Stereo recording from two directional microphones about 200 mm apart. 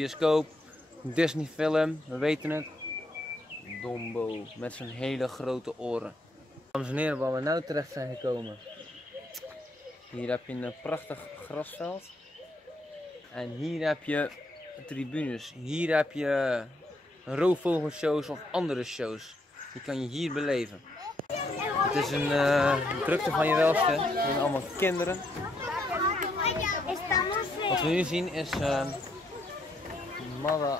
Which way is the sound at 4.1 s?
5° left (ahead or behind).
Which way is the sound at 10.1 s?
5° left (ahead or behind).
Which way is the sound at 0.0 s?
Centre (ahead or behind).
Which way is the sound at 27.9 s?
5° right (ahead or behind).